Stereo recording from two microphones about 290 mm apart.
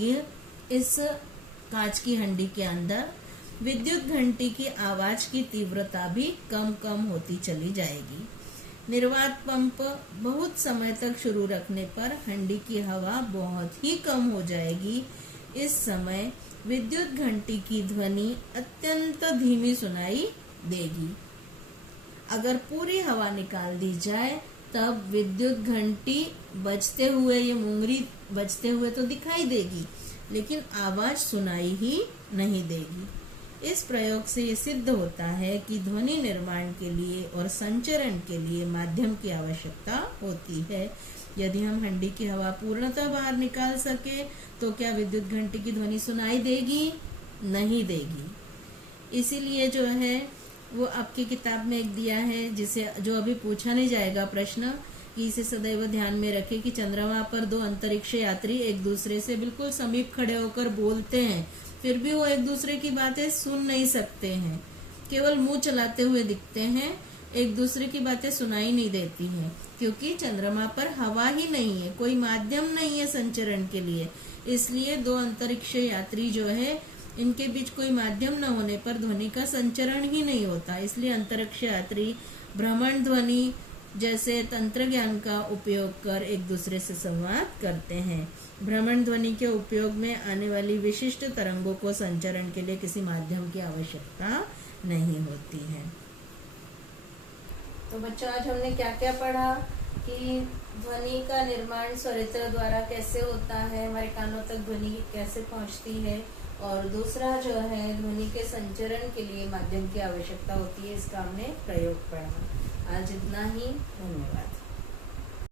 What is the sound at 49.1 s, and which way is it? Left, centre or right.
Speech, right.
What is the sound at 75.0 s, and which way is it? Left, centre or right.
Speech, right.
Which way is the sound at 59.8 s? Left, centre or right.
Right.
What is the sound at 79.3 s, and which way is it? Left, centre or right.
Speech, right.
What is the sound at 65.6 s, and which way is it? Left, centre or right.
Speech, right.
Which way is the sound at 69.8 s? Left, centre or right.
Right.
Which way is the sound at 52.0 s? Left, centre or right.
Right.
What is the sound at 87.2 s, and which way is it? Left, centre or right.
Speech, right.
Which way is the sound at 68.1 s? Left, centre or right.
Right.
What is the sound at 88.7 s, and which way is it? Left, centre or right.
Speech, right.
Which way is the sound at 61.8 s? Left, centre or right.
Right.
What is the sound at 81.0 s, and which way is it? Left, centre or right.
Speech, right.